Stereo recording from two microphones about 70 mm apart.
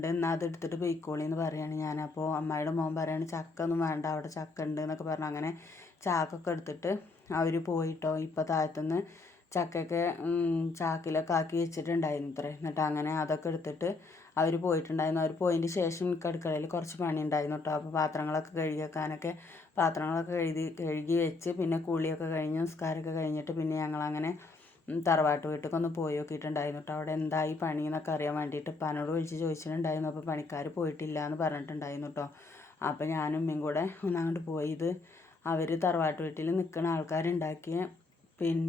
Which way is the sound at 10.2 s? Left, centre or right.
Left.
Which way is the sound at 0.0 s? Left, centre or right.
Left.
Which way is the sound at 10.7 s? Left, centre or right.
Left.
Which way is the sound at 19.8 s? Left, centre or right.
Left.